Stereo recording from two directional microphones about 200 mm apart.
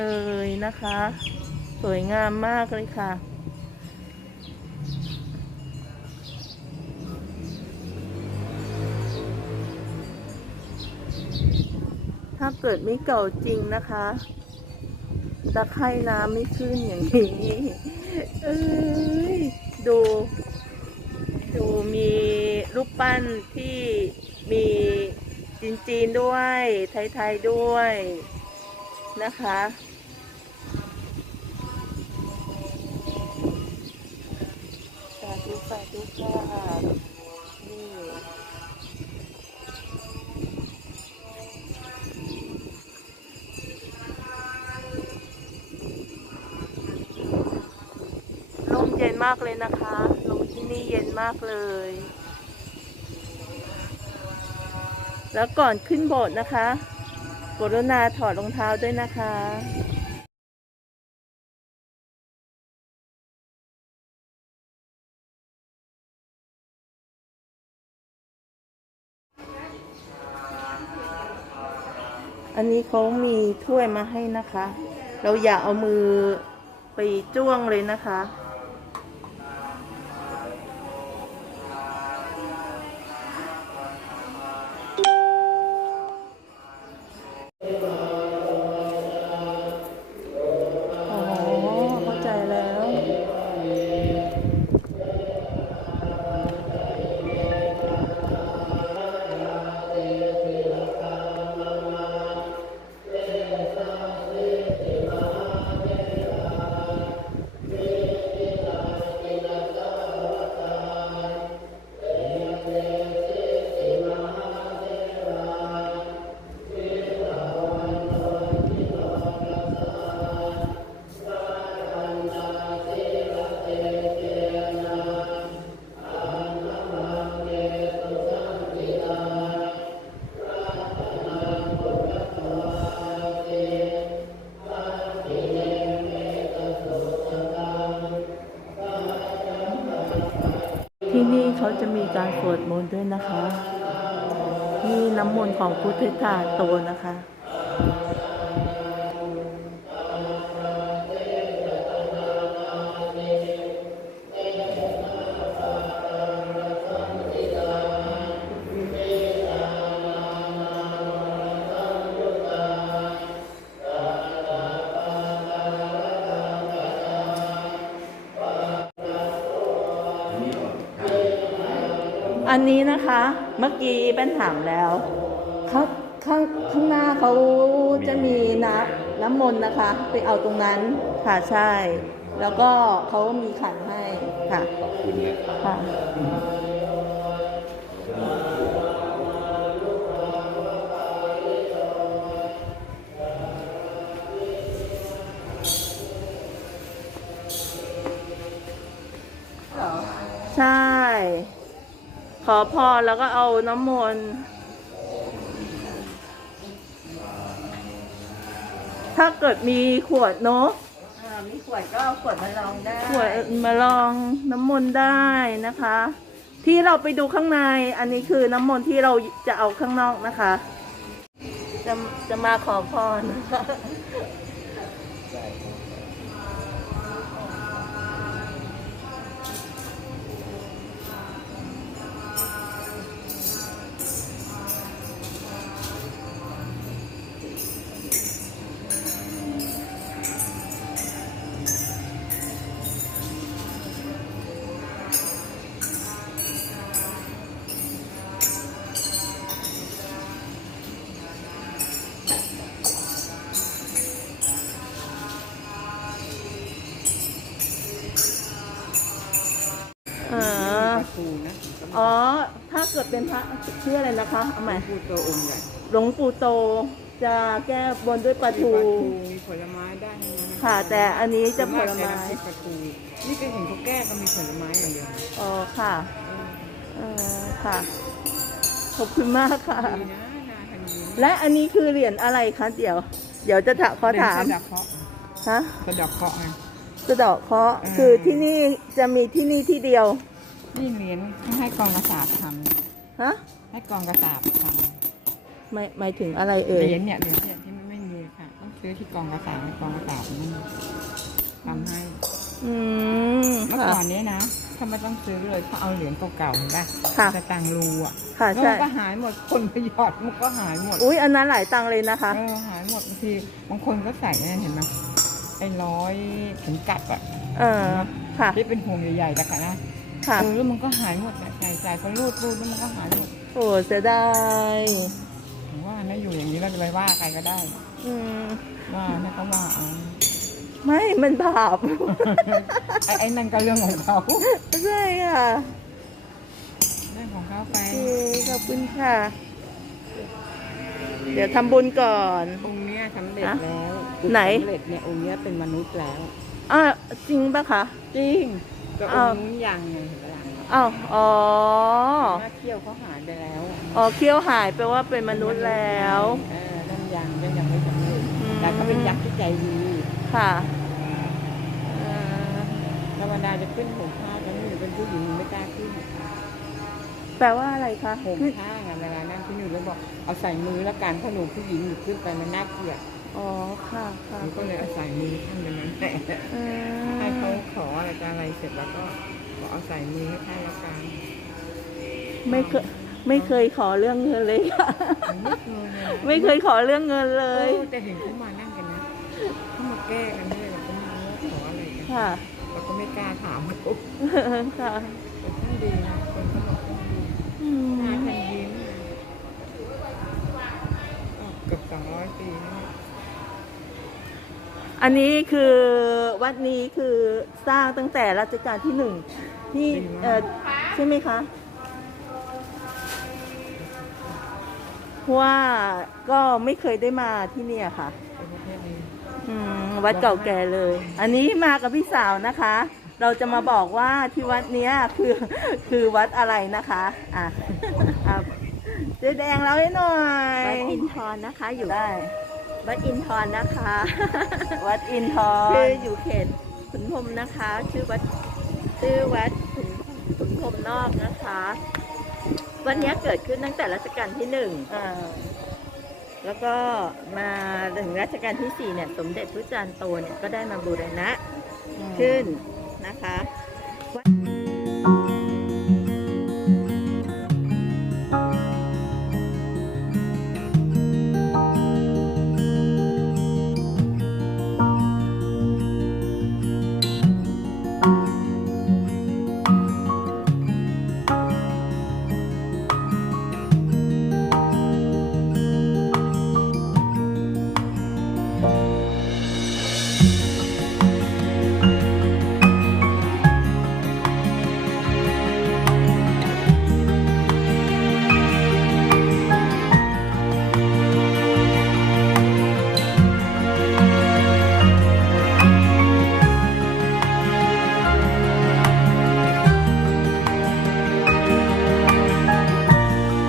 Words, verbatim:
เลยนะคะสวยงามมากเลยค่ะถ้าเกิดไม่เก่าจริงนะคะตะไคร่น้ำไม่ขึ้นอย่างนี้เอ้ยดูดูมีรูปปั้นที่มีจีนๆด้วยไทยๆด้วยนะคะสาธุสาธุค่ะนี่ลมเย็นมากเลยนะคะลมที่นี่เย็นมากเลยแล้วก่อนขึ้นโบสถ์นะคะกรุณาถอดรองเท้าด้วยนะคะอันนี้เขามีถ้วยมาให้นะคะเราอย่าเอามือไปจ้วงเลยนะคะที่นี่เขาจะมีการสวดมนต์ด้วยนะคะนี่น้ำมนต์ของพุทธทาสโตนะคะอันนี้นะคะเมื่อกี้เป็นถามแล้วข้างข้างข้างหน้าเขาจะมีน้ำน้ำมนต์นะคะไปเอาตรงนั้นค่ะใช่แล้วก็เขามีขันให้ค่ะขอบคุณค่ะใช่ขอพรแล้วก็เอาน้ำมนต์ถ้าเกิดมีขวดเนาะมีขวดก็เอาขวดมาลองได้ขวดมาลองน้ำมนต์ได้นะคะที่เราไปดูข้างในอันนี้คือน้ำมนต์ที่เราจะเอาข้างนอกนะคะจะจะมาขอพร อ่าอ๋อถ้าเกิดเป็นพระชื่ออะไรนะคะเอาใหม่หลวงปู่โตองค์ใหญ่หลวงปู่โตจะแก้บนด้วยปลาทูมีผลไม้ได้ค่ะแต่อันนี้จะผลไม้ปลาทูนี่ก็เห็นเขาแก้ก็มีผลไม้อย่างเดียวอ๋อค่ะเออค่ะขอบคุณมากค่ะและอันนี้คือเหรียญอะไรคะเดี๋ยวเดี๋ยวจะถามขอถามฮะสะดอกเคราะห์ไงสะดอกเคราะห์คือที่นี่จะมีที่นี่ที่เดียวนี่เหรียญให้กองกระสาบทำฮะให้กองกระสาบทำไม่หมายถึงอะไรเอ่ยเหรียญเนี่ยเหรียญเนี่ยที่มันไม่มีค่ะต้องซื้อที่กองกระสาบกองกระสาบนั่นทำให้อืมเมื่อก่อนนี้นะถ้าไม่ต้องซื้อเลยถ้าเอาเหรียญเก่าๆเห็นป่ะจะตังรูอ่ะมันก็หายหมดคนไปหยอดมันก็หายหมดอุ้ยอันนั้นหลายตังเลยนะคะเออหายหมดบางทีบางคนก็ใส่เนี่ยเห็นไหมไอ้ร้อยเข็มกัดอ่ะเออค่ะที่เป็นห่วงใหญ่ๆแต่กันนะค่ะเออแล้วมันก็หายหมดใส่ใส่พอรูดรูดแล้วมันก็หายหมดโอ้เสียดายว่าไม่อยู่อย่างนี้เราจะไปว่าใครก็ได้อืมว่าไม่ก็ว่าเอาไม่มันบาปไอ้ไอ้นั่นก็เรื่องของเขาใช่ค่ะเรื่องของเขาไปขอบคุณค่ะเดี๋ยวทำบุญก่อนองค์นี้สำเร็จแล้วไหนสำเร็จเนี่ยองค์นี้เป็นมนุษย์แล้วอ่ะจริงปะคะจริงก็องค์ยังไงอ้าวอ๋อเขี้ยวเขาหายไปแล้วอ๋อเขี้ยวหายแปลว่าเป็นมนุษย์แล้วเออนั่นยังยังไม่สำเร็จแต่เขาเป็นยักษ์ที่ใจดีค่ะธรรมดาจะขึ้นห่มผ้าแล้วนี่เป็นผู้หญิงไม่กล้าขึ้นแปลว่าอะไรคะห่มผ้าเวลานั่งที่หนูแล้วบอกเอาใส่มือแล้วกันถ้าหนูผู้หญิงหนูขึ้นไปมันน่าเกลียดอ๋อค่ะค่ะก็เลยเอาใส่มือท่านเป็นนั้นแต่ให้เขาขออะไรจะอะไรเสร็จแล้วก็เอาใส่มือให้ท่านแล้วกันไม่เคยไม่เคยขอเรื่องเงินเลยค่ะไม่เคยขอเรื่องเงินเลยแต่เห็นเขามานั่งกันนะเขามาแก้กันด้วยเราก็ไม่รู้ว่าขออะไรกันค่ะเราก็ไม่กล้าถามเขาค่ะท่านดีนะคนเขาบอกท่านดีท่านยิ้มเกือบสองร้อยปีนะอันนี้คือวัดนี้คือสร้างตั้งแต่รัชกาลที่หนึ่งที่ใช่ไหมคะว่าก็ไม่เคยได้มาที่นี่ค่ะวัดเก่าแก่เลยอันนี้มากับพี่สาวนะคะเราจะมาบอกว่าที่วัดนี้คือคือวัดอะไรนะคะอ่ะเจ๊แดงเราให้หน่อยวัดอินทรนะคะอยู่ได้วัดอินทรนะคะวัดอินทรคืออยู่เขตขุนพรหมนะคะชื่อวัดชื่อวัดขุนขุนพรหมนอกนะคะวันนี้เกิดขึ้นตั้งแต่รัชกาลที่หนึ่งแล้วก็มาถึงรัชกาลที่สี่เนี่ยสมเด็จพระจันทร์โตเนี่ยก็ได้มาบูรณะขึ้นนะคะ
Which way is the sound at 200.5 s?
15° right (ahead or behind).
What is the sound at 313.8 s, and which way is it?
Speech, 35° left (ahead or behind).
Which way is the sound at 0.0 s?
5° right (ahead or behind).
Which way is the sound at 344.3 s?
Centre (ahead or behind).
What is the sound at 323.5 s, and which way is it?
Speech, 10° right (ahead or behind).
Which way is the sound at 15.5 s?
15° right (ahead or behind).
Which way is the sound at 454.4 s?
Centre (ahead or behind).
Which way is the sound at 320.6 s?
35° left (ahead or behind).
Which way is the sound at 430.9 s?
5° right (ahead or behind).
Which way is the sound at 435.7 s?
5° right (ahead or behind).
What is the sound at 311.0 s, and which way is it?
Music, 15° right (ahead or behind).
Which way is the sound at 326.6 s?
35° left (ahead or behind).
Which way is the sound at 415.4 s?
15° left (ahead or behind).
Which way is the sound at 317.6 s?
10° right (ahead or behind).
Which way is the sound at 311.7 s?
15° right (ahead or behind).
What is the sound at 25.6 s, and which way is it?
Speech, 5° right (ahead or behind).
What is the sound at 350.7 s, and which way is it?
Speech, 5° right (ahead or behind).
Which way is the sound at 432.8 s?
5° right (ahead or behind).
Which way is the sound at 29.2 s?
5° right (ahead or behind).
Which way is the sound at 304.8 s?
35° left (ahead or behind).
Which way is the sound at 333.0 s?
25° left (ahead or behind).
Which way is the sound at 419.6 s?
10° left (ahead or behind).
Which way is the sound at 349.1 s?
10° left (ahead or behind).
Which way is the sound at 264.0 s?
25° left (ahead or behind).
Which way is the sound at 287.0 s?
15° right (ahead or behind).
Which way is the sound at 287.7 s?
15° right (ahead or behind).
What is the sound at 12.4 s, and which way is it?
Speech, 15° right (ahead or behind).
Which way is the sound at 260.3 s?
Centre (ahead or behind).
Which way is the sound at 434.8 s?
10° left (ahead or behind).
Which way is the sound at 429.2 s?
15° left (ahead or behind).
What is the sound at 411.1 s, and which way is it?
A woman's voice, 25° left (ahead or behind).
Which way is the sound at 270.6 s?
15° left (ahead or behind).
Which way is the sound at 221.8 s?
Centre (ahead or behind).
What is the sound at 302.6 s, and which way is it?
Speech, 25° right (ahead or behind).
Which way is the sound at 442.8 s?
5° right (ahead or behind).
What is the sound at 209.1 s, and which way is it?
Speech, 10° right (ahead or behind).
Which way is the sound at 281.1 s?
25° left (ahead or behind).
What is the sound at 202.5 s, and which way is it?
A woman's voice, centre (ahead or behind).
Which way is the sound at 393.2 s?
45° left (ahead or behind).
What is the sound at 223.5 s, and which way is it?
Speech, 15° right (ahead or behind).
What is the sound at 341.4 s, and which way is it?
A man's voice, 10° right (ahead or behind).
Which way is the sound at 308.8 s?
35° left (ahead or behind).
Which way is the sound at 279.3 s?
20° left (ahead or behind).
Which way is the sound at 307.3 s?
40° left (ahead or behind).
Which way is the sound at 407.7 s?
20° left (ahead or behind).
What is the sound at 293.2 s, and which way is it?
Speech, 20° right (ahead or behind).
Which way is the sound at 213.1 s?
Centre (ahead or behind).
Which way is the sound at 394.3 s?
15° left (ahead or behind).